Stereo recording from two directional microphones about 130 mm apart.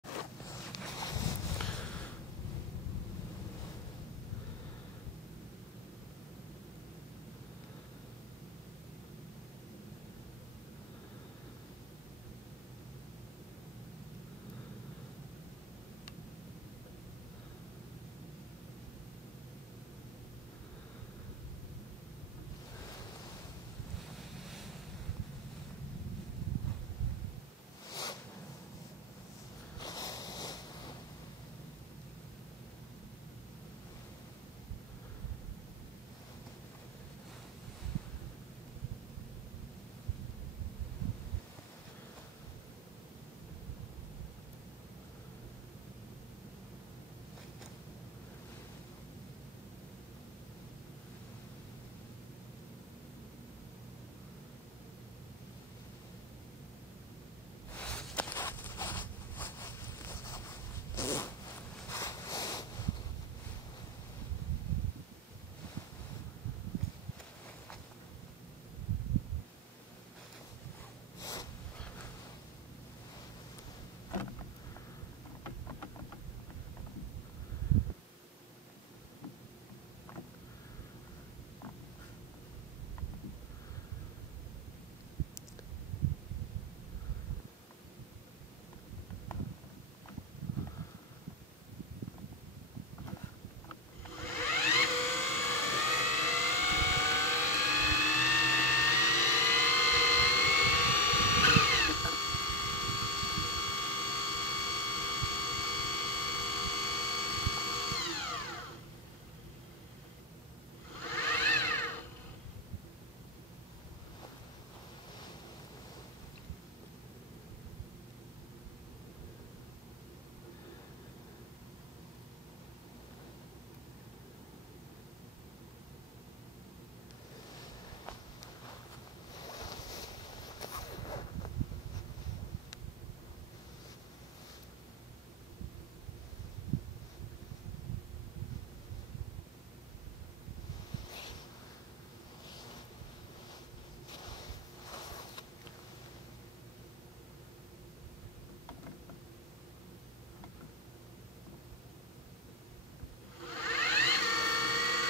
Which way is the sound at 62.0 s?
25° left (ahead or behind).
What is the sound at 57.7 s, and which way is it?
Zipper, 10° left (ahead or behind).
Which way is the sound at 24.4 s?
Centre (ahead or behind).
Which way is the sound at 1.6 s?
5° left (ahead or behind).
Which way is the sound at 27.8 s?
30° left (ahead or behind).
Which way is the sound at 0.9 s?
30° left (ahead or behind).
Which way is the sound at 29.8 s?
30° left (ahead or behind).